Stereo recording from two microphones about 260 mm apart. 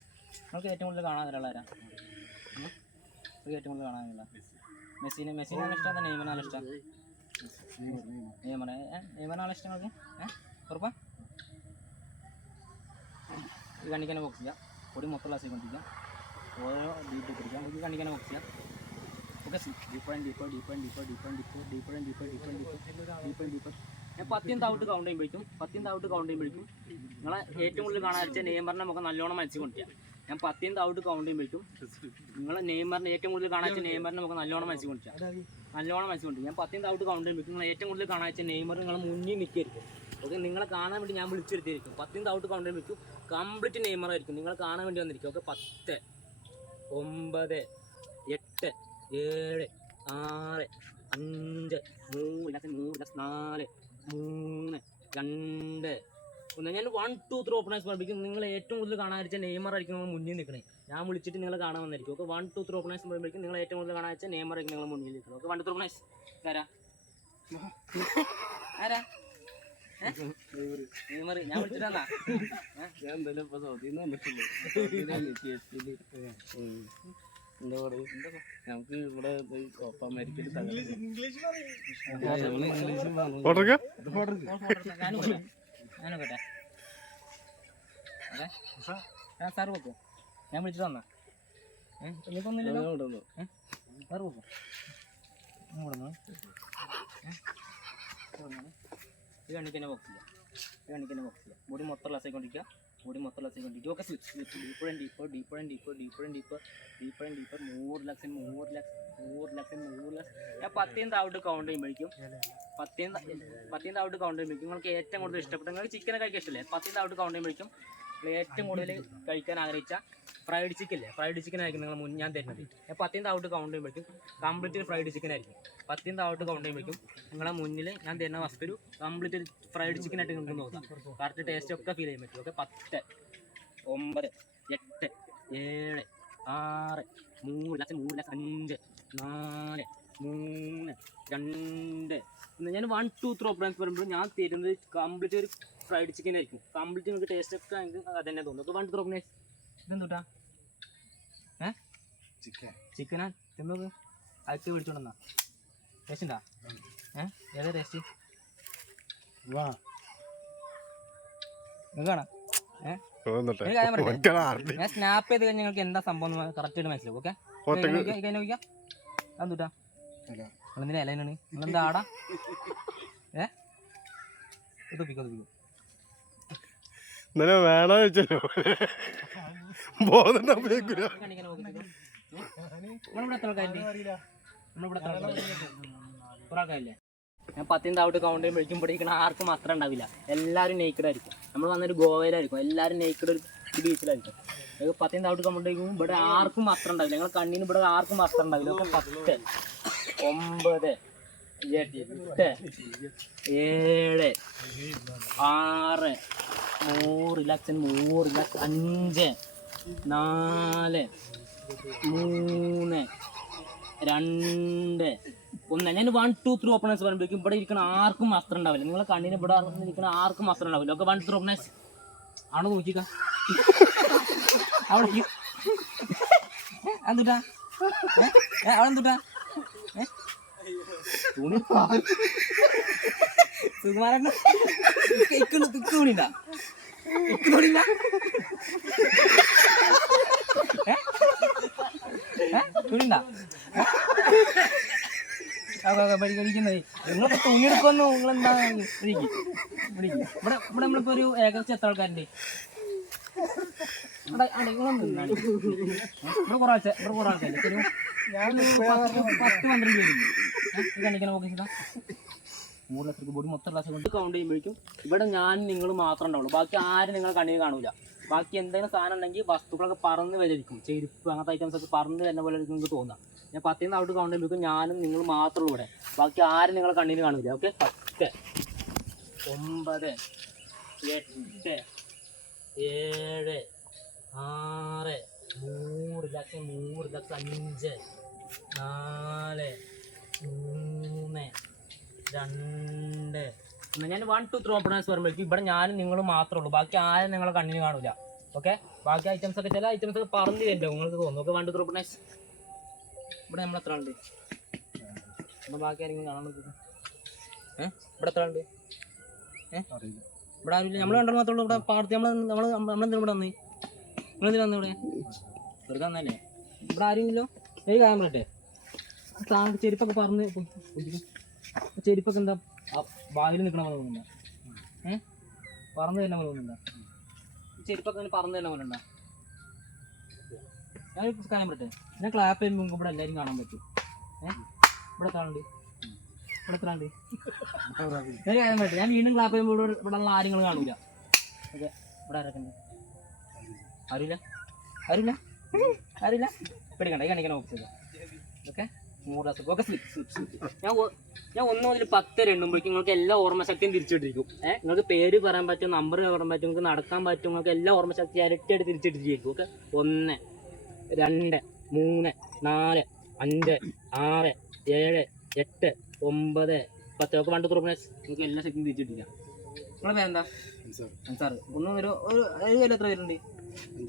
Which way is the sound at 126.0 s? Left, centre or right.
Centre.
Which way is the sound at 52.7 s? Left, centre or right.
Centre.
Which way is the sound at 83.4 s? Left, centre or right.
Centre.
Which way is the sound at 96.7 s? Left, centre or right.
Centre.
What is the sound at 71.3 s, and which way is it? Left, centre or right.
A man's voice, centre.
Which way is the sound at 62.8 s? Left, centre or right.
Centre.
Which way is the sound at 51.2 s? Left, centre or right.
Centre.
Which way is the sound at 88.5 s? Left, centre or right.
Centre.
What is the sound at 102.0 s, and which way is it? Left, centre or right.
A man's voice, centre.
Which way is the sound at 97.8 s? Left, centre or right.
Centre.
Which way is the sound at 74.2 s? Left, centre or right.
Centre.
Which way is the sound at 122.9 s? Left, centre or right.
Centre.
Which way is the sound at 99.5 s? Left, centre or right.
Centre.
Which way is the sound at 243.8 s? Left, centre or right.
Centre.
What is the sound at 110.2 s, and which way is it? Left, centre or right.
A man's voice, centre.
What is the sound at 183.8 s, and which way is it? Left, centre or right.
Speech, centre.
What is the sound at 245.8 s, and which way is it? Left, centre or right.
Speech, centre.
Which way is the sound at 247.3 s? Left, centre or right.
Centre.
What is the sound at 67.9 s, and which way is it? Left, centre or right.
Speech, centre.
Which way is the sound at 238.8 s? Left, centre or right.
Centre.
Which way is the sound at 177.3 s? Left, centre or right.
Centre.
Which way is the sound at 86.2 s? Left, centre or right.
Centre.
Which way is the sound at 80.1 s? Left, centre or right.
Centre.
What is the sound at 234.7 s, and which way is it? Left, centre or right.
Speech, centre.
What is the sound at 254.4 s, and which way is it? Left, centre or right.
Speech, centre.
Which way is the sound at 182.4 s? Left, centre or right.
Centre.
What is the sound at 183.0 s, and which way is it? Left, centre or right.
Speech, centre.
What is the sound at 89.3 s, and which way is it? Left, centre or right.
Speech, centre.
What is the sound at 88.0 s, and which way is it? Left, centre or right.
Fowl, centre.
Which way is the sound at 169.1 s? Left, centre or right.
Centre.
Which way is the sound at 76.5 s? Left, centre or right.
Right.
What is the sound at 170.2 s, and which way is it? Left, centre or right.
Speech, centre.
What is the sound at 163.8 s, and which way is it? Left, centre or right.
Speech, centre.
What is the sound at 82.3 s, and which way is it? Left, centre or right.
A man's voice, centre.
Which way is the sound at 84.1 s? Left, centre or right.
Centre.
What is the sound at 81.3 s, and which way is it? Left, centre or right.
Speech, centre.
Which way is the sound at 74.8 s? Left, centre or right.
Centre.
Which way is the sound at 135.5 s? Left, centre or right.
Centre.